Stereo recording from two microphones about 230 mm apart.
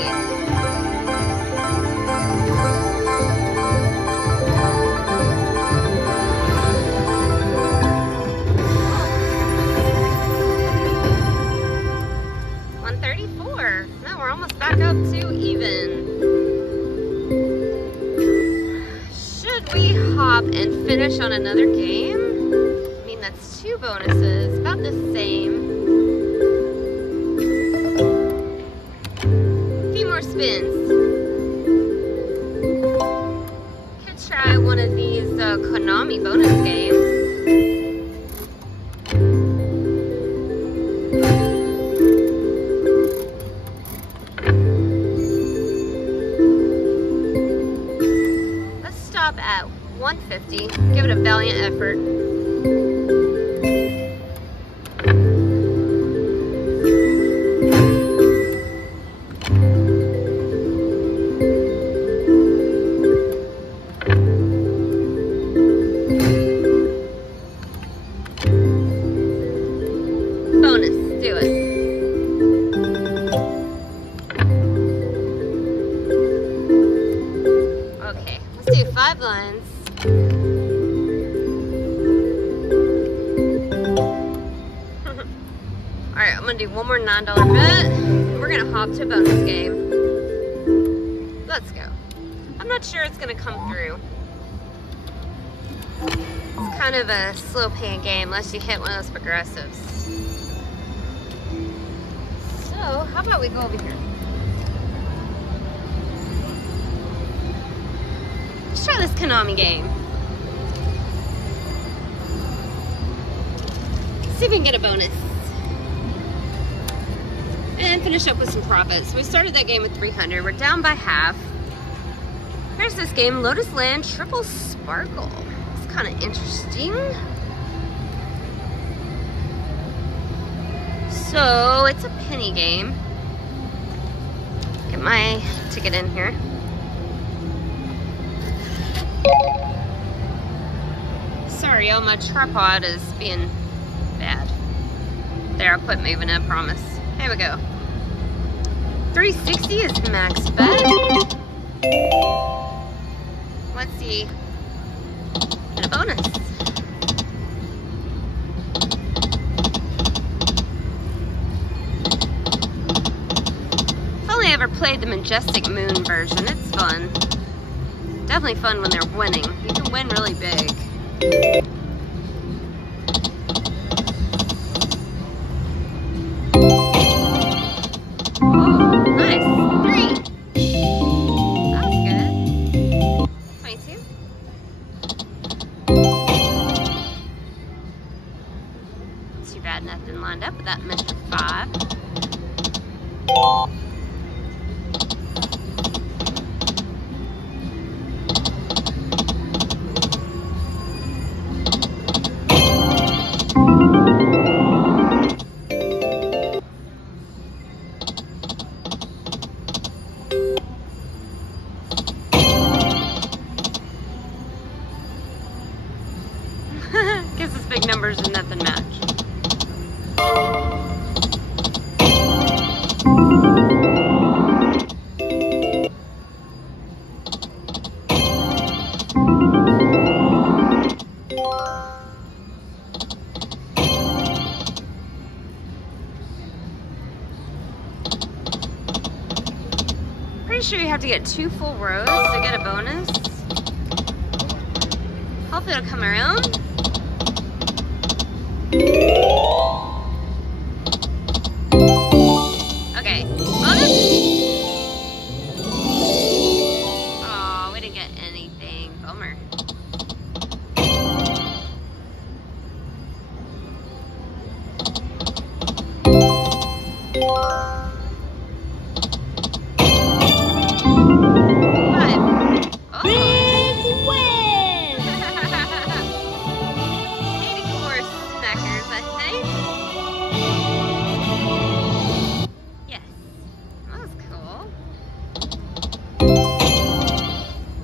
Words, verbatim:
one thirty-four. No, we're almost back up to even. Should we hop and finish on another game? I mean, that's two bonuses, about the same. A few more spins. Could try one of these uh, Konami bonus games. At one fifty. Give it a valiant effort. Bonus, do it. Okay, let's do five lines. Alright, I'm gonna do one more nine dollar bet. We're gonna hop to a bonus game. Let's go. I'm not sure it's gonna come through. It's kind of a slow paying game unless you hit one of those progressives. So, how about we go over here? Let's try this Konami game. See if we can get a bonus. And finish up with some profits. We started that game with three hundred. We're down by half. Here's this game, Lotus Land Triple Sparkle. It's kind of interesting. So, it's a penny game. Get my ticket in here. Sorry, y'all, my tripod is being bad. There, I'll quit moving, I promise. Here we go. three sixty is max bet. Let's see. And a bonus. I've only ever played the Majestic Moon version. It's fun. Definitely fun when they're winning. You can win really big. Nothing lined up with that Mister Five. Guess this big numbers and nothing match. Pretty sure you have to get two full rows to get a bonus. Hopefully it'll come around. Okay, bonus. Oh, we didn't get anything. Bummer.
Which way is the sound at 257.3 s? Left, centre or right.
Centre.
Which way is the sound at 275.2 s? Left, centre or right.
Centre.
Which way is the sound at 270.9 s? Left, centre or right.
Centre.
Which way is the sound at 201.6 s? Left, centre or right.
Left.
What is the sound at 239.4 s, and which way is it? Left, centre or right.
Typing, right.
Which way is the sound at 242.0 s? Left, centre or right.
Centre.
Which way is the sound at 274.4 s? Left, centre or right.
Centre.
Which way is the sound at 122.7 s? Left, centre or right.
Centre.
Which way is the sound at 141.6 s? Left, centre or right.
Right.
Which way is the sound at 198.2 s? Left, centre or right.
Left.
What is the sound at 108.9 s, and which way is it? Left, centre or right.
Speech, centre.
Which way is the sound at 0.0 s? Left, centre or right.
Centre.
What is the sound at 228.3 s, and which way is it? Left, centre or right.
Music, left.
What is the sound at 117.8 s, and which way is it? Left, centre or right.
Speech, right.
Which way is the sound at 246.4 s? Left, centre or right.
Centre.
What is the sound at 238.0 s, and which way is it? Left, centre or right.
Typing, left.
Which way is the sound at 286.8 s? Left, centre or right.
Left.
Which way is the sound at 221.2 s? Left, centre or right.
Left.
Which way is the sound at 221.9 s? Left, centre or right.
Centre.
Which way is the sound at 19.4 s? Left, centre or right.
Centre.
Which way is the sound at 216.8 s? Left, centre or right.
Centre.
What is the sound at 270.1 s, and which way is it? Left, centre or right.
Music, left.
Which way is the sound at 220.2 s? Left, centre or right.
Centre.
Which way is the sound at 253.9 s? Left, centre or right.
Left.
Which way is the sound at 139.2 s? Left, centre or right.
Centre.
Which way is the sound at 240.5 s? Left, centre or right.
Centre.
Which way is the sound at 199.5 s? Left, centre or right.
Right.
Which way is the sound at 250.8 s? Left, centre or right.
Centre.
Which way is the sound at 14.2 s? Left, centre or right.
Centre.